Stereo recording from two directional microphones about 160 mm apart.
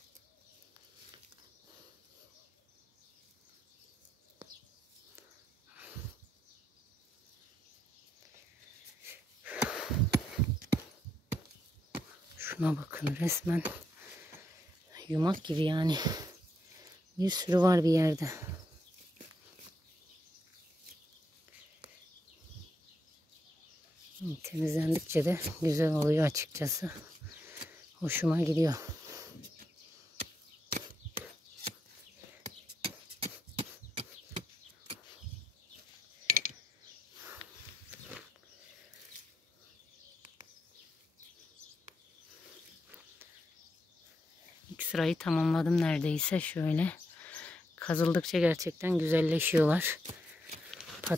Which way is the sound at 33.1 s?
40° right (ahead or behind).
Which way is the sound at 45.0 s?
5° left (ahead or behind).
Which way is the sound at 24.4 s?
15° right (ahead or behind).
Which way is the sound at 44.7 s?
10° right (ahead or behind).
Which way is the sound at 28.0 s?
15° right (ahead or behind).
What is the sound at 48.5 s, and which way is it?
Speech, 20° right (ahead or behind).